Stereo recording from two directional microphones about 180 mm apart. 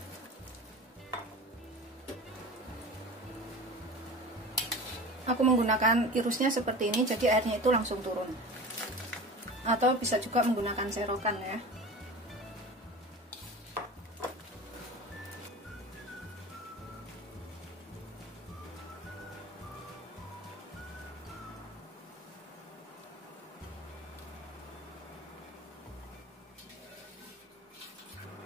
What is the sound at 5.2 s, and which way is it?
Speech, 40° right (ahead or behind).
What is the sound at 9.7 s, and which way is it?
A woman's voice, 35° right (ahead or behind).